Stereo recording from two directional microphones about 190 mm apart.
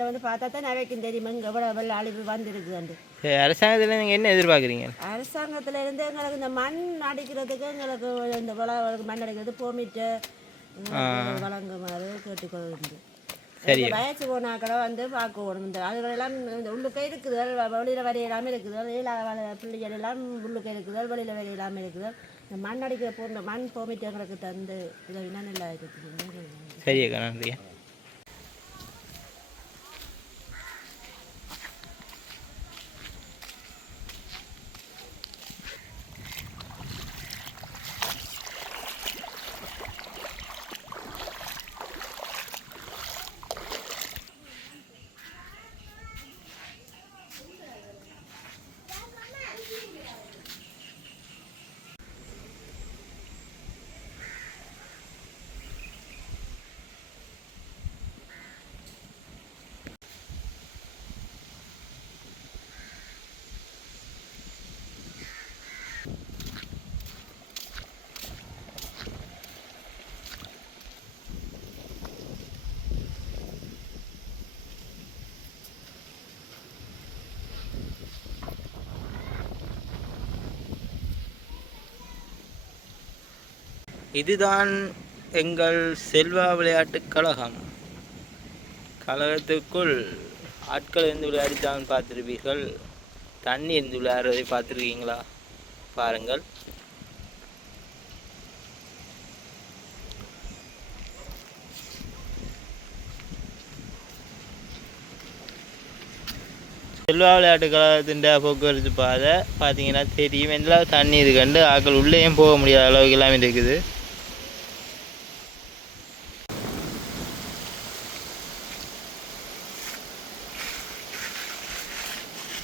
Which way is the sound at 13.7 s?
10° right (ahead or behind).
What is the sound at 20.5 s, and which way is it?
Speech, 20° right (ahead or behind).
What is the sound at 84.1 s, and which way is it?
Speech, 5° left (ahead or behind).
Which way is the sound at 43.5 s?
Centre (ahead or behind).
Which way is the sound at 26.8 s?
10° right (ahead or behind).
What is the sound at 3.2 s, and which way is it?
A woman's voice, 5° right (ahead or behind).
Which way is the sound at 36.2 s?
5° left (ahead or behind).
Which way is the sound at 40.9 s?
10° left (ahead or behind).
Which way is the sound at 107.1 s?
Centre (ahead or behind).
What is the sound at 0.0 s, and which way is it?
Speech, 15° right (ahead or behind).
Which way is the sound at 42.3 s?
10° left (ahead or behind).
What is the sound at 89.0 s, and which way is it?
Speech, centre (ahead or behind).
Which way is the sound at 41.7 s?
Centre (ahead or behind).